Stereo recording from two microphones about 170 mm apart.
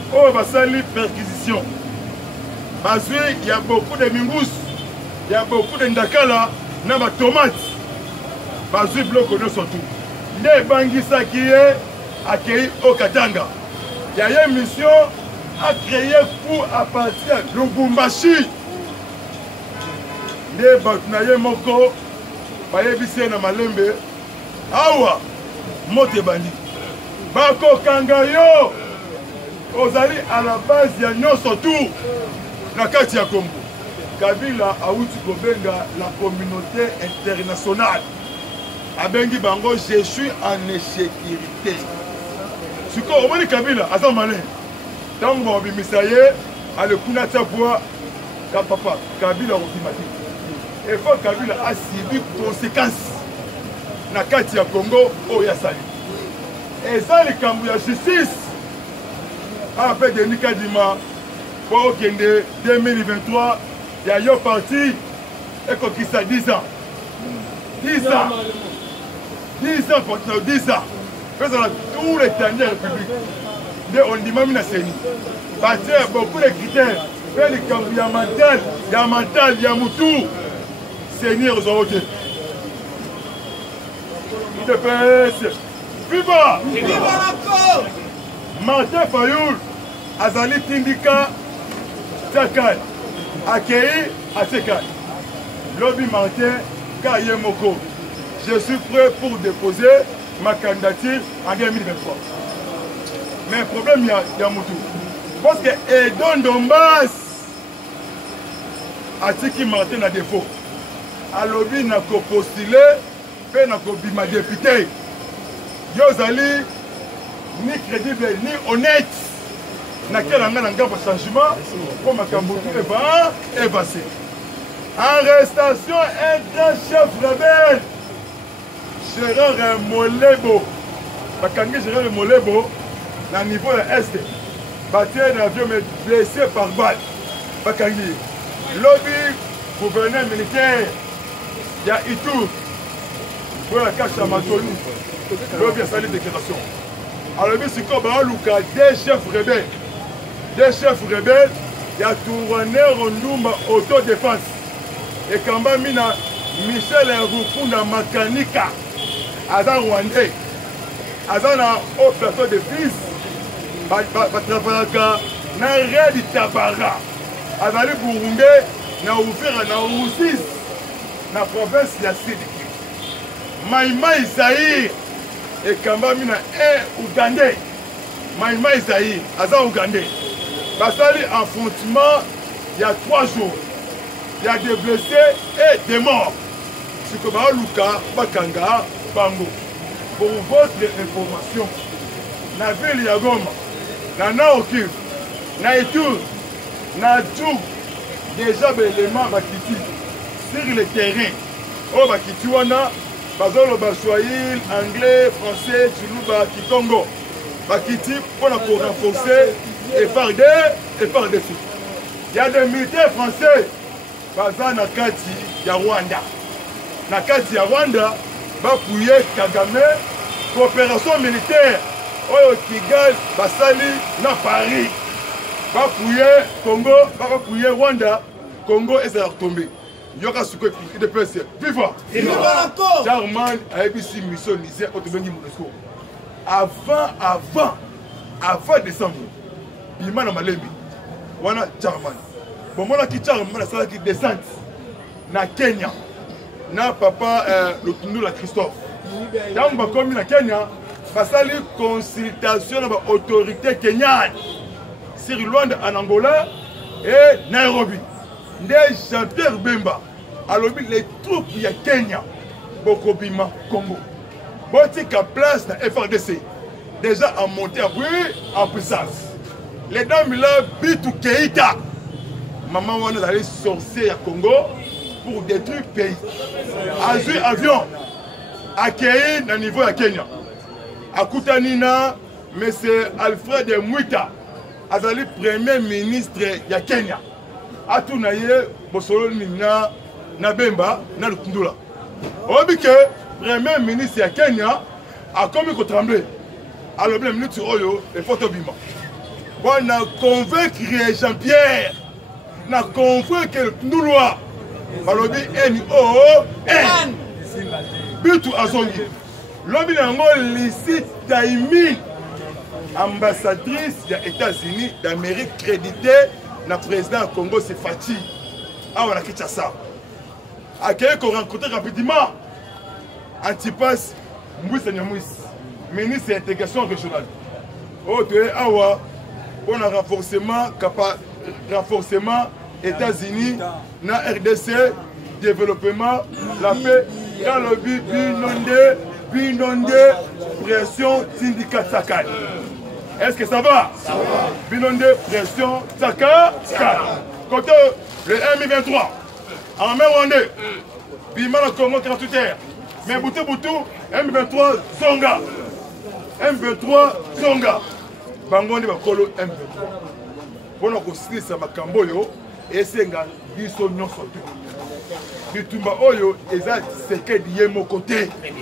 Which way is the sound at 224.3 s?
Centre (ahead or behind).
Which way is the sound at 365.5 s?
10° left (ahead or behind).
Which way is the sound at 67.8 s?
10° left (ahead or behind).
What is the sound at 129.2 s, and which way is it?
Speech, 20° left (ahead or behind).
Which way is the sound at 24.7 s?
Centre (ahead or behind).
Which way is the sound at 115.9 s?
5° right (ahead or behind).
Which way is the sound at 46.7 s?
5° left (ahead or behind).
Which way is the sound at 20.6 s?
15° right (ahead or behind).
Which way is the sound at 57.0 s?
5° left (ahead or behind).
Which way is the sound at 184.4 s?
5° left (ahead or behind).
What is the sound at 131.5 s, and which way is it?
A man's voice, 10° right (ahead or behind).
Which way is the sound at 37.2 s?
15° left (ahead or behind).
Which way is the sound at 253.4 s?
10° left (ahead or behind).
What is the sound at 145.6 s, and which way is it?
Speech, 5° left (ahead or behind).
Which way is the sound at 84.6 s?
5° right (ahead or behind).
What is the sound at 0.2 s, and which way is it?
Speech, 10° right (ahead or behind).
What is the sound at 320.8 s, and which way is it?
A man's voice, centre (ahead or behind).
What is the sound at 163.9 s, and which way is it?
Speech, 10° right (ahead or behind).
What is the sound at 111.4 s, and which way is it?
A man's voice, centre (ahead or behind).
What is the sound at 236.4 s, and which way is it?
A man's voice, 10° left (ahead or behind).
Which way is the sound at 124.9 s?
5° right (ahead or behind).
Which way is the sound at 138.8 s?
15° right (ahead or behind).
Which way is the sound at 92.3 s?
10° left (ahead or behind).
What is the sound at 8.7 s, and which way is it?
Speech, 5° right (ahead or behind).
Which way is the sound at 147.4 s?
5° left (ahead or behind).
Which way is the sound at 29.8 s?
10° left (ahead or behind).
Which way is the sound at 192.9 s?
5° left (ahead or behind).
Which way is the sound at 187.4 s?
Centre (ahead or behind).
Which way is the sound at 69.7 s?
5° left (ahead or behind).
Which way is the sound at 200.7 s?
10° left (ahead or behind).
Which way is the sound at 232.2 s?
30° right (ahead or behind).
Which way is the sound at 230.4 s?
Centre (ahead or behind).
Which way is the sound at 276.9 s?
5° left (ahead or behind).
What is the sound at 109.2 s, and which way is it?
A man's voice, 5° right (ahead or behind).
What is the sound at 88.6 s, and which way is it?
A man's voice, 5° left (ahead or behind).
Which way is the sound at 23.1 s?
Centre (ahead or behind).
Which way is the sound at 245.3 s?
5° left (ahead or behind).